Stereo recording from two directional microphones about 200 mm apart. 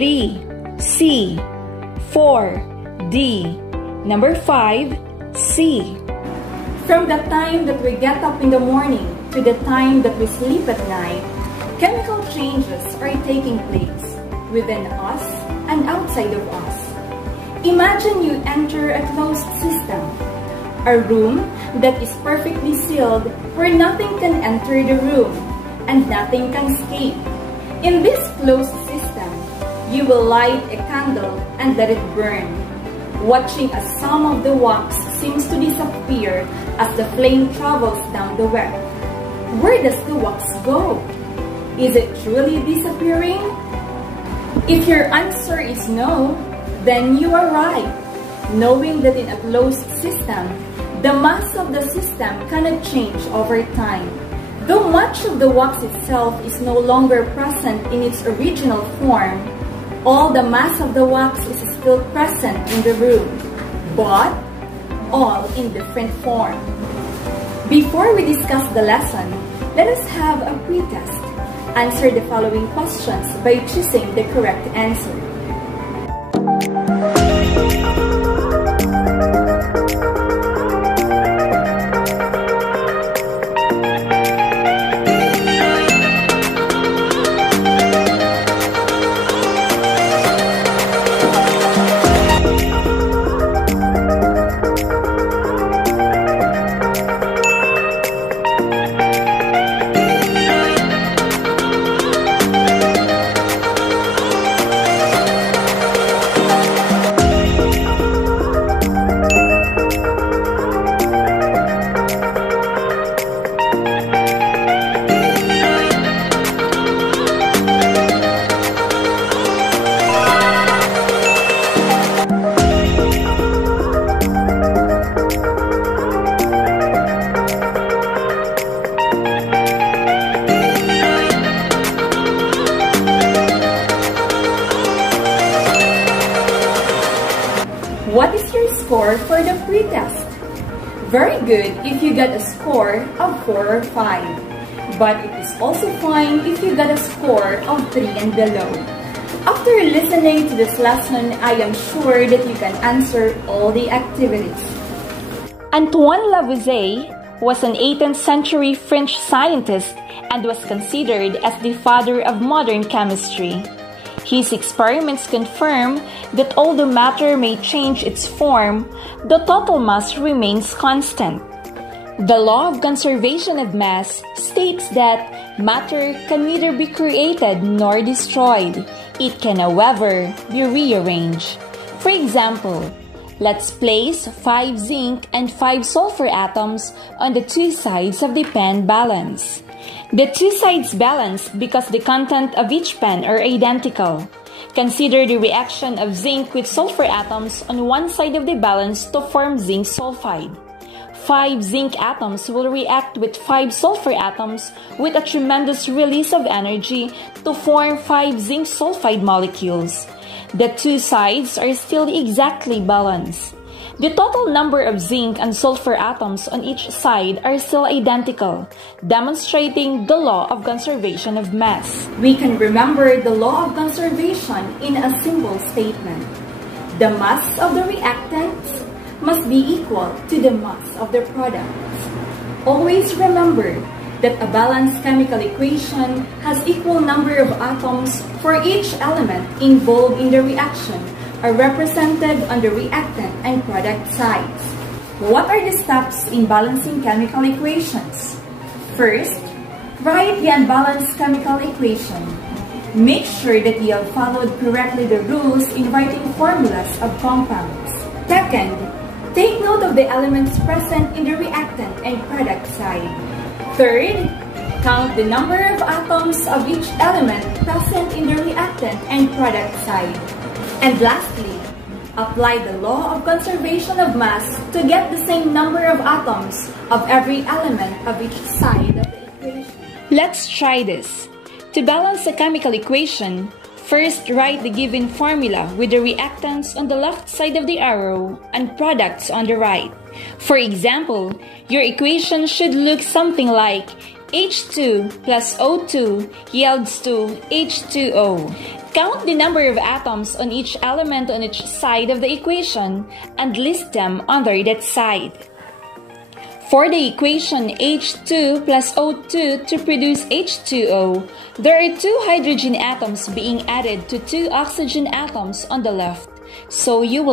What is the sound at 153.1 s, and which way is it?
A woman's voice, 5° left (ahead or behind).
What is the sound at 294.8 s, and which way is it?
A woman's voice, 30° left (ahead or behind).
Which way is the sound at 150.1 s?
Centre (ahead or behind).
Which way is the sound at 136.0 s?
Centre (ahead or behind).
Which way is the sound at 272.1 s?
10° left (ahead or behind).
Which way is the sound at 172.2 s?
20° left (ahead or behind).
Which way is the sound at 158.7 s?
5° left (ahead or behind).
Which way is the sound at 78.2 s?
Centre (ahead or behind).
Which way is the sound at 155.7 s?
Centre (ahead or behind).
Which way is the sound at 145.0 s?
5° left (ahead or behind).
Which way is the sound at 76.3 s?
Centre (ahead or behind).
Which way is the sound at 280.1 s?
30° left (ahead or behind).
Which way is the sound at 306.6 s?
30° left (ahead or behind).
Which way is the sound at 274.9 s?
10° left (ahead or behind).